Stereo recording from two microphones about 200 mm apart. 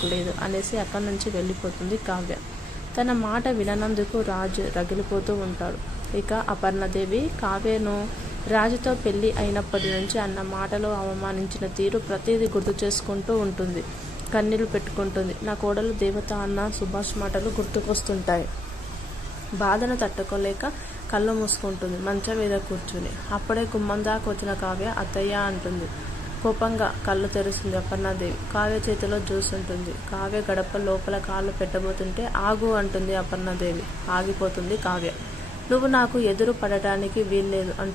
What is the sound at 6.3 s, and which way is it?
A woman's voice, 5° left (ahead or behind).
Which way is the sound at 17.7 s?
30° left (ahead or behind).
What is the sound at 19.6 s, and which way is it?
Speech, 10° left (ahead or behind).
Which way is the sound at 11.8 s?
5° left (ahead or behind).